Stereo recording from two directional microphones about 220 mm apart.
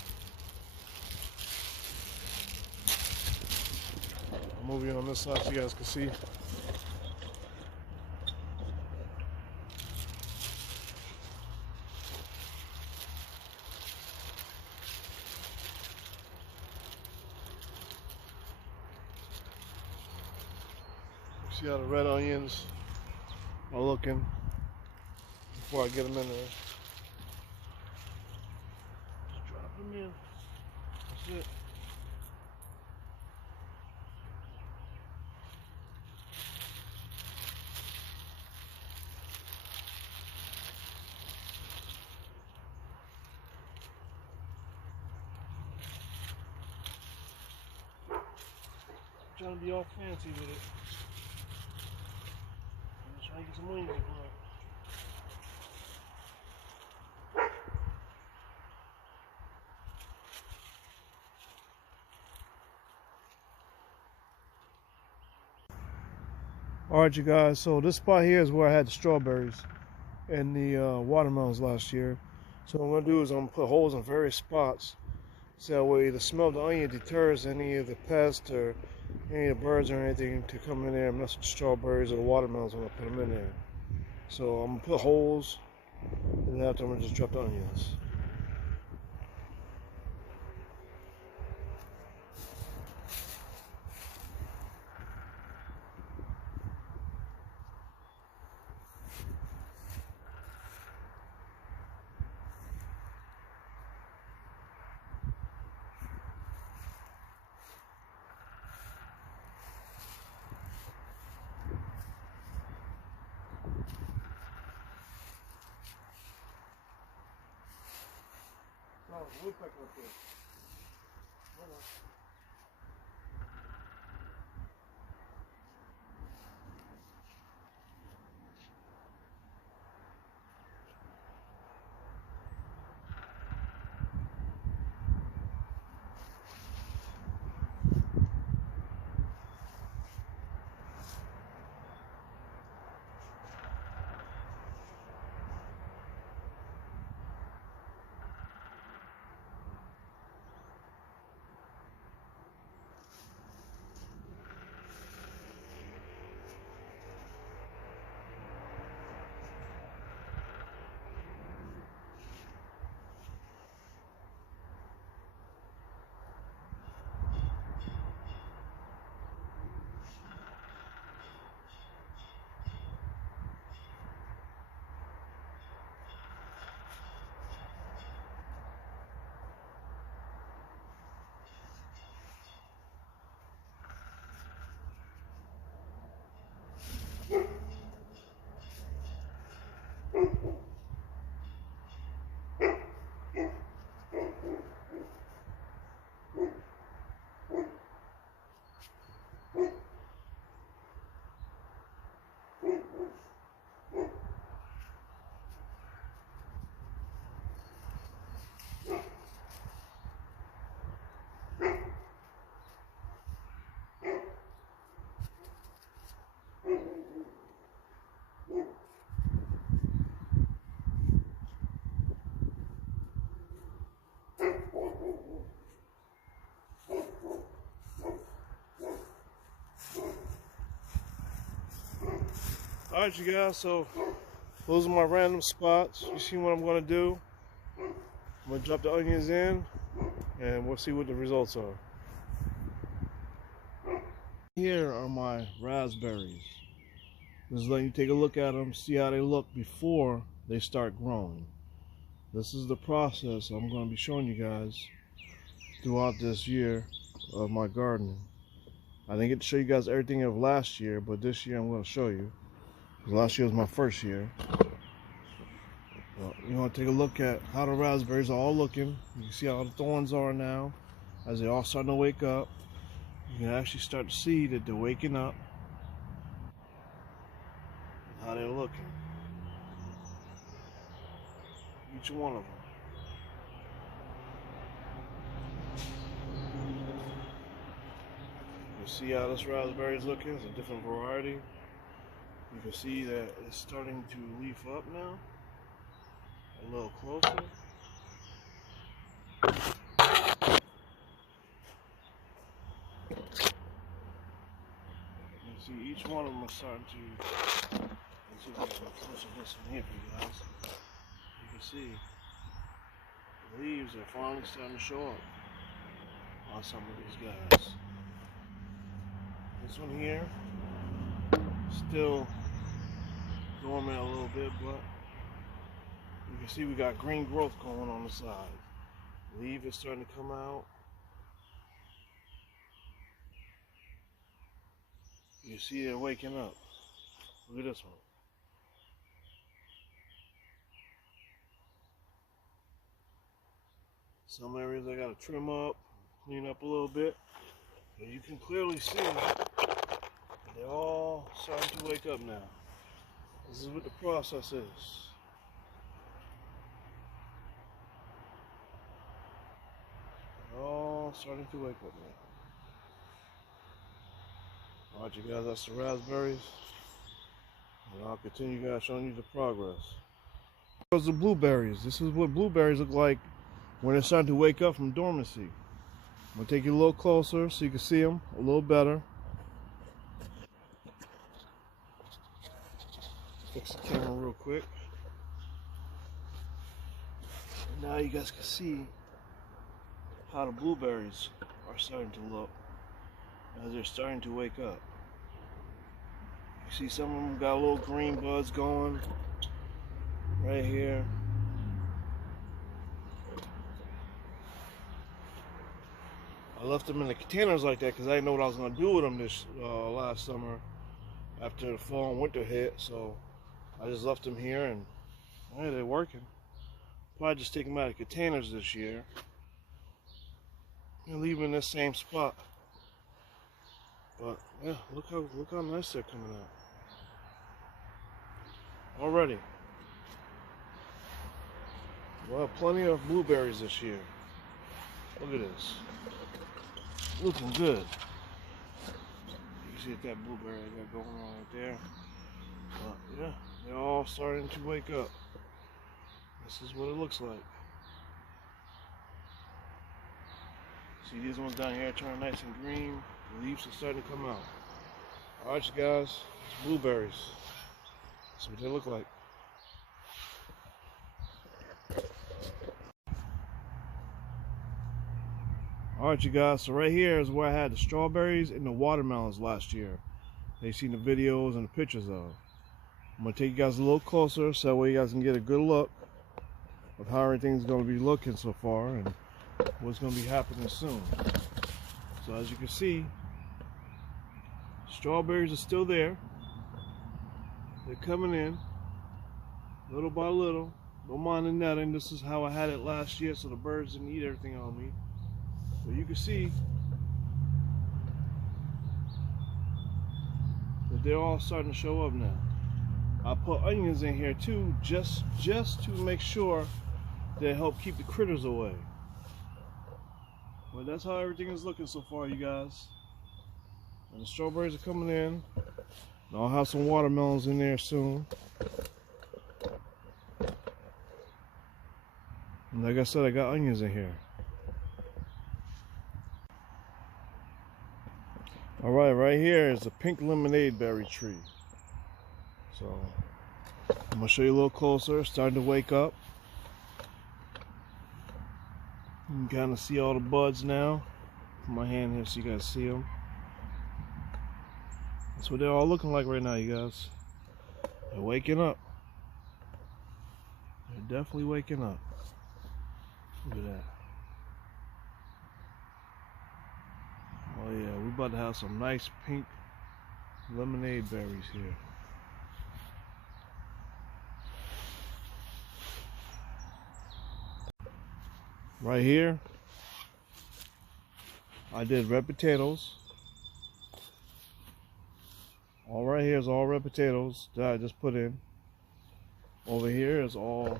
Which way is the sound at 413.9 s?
Centre (ahead or behind).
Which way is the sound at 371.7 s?
Centre (ahead or behind).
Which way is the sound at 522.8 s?
Centre (ahead or behind).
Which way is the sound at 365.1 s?
Centre (ahead or behind).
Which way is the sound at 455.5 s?
5° right (ahead or behind).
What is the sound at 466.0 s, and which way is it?
Speech, centre (ahead or behind).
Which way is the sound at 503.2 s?
10° left (ahead or behind).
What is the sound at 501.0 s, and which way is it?
Speech, 10° left (ahead or behind).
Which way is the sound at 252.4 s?
5° left (ahead or behind).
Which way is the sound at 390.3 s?
5° right (ahead or behind).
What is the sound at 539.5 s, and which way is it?
Speech, 5° right (ahead or behind).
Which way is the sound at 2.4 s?
50° left (ahead or behind).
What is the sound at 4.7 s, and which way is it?
Speech, 10° left (ahead or behind).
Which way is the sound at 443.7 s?
Centre (ahead or behind).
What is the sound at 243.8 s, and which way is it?
Bow-wow, 40° right (ahead or behind).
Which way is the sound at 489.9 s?
5° left (ahead or behind).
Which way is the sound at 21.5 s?
20° right (ahead or behind).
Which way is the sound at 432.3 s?
10° right (ahead or behind).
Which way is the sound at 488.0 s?
5° left (ahead or behind).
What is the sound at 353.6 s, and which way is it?
Speech, 10° left (ahead or behind).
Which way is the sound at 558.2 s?
5° right (ahead or behind).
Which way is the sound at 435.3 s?
Centre (ahead or behind).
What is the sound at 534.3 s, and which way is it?
Speech, centre (ahead or behind).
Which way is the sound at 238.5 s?
15° left (ahead or behind).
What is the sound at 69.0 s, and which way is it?
Speech, centre (ahead or behind).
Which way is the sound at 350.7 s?
Centre (ahead or behind).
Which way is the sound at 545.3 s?
Centre (ahead or behind).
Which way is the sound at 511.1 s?
15° left (ahead or behind).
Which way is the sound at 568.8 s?
5° right (ahead or behind).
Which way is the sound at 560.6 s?
5° right (ahead or behind).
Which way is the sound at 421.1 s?
Centre (ahead or behind).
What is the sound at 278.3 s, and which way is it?
Vehicle, centre (ahead or behind).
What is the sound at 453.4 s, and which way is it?
Speech, 5° right (ahead or behind).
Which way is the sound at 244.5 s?
10° right (ahead or behind).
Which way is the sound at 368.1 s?
5° left (ahead or behind).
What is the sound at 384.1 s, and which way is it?
Speech, 15° right (ahead or behind).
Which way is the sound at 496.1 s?
10° left (ahead or behind).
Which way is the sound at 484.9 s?
5° left (ahead or behind).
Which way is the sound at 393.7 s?
5° right (ahead or behind).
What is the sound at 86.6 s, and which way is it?
Speech, 5° left (ahead or behind).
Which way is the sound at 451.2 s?
Centre (ahead or behind).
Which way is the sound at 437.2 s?
15° left (ahead or behind).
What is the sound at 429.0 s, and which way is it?
Speech, 5° right (ahead or behind).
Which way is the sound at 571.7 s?
5° right (ahead or behind).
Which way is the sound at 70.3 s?
15° right (ahead or behind).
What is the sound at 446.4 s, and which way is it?
Speech, 5° right (ahead or behind).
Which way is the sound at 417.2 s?
Centre (ahead or behind).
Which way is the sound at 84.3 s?
5° left (ahead or behind).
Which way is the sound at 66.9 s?
Centre (ahead or behind).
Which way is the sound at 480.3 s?
10° left (ahead or behind).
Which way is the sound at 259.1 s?
Centre (ahead or behind).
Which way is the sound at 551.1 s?
5° right (ahead or behind).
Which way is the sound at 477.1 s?
Centre (ahead or behind).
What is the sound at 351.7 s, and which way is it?
Speech, centre (ahead or behind).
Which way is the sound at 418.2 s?
Centre (ahead or behind).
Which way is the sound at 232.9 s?
40° left (ahead or behind).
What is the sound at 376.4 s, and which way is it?
Speech, 5° right (ahead or behind).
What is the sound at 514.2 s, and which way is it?
Speech, 20° left (ahead or behind).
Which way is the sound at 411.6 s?
5° right (ahead or behind).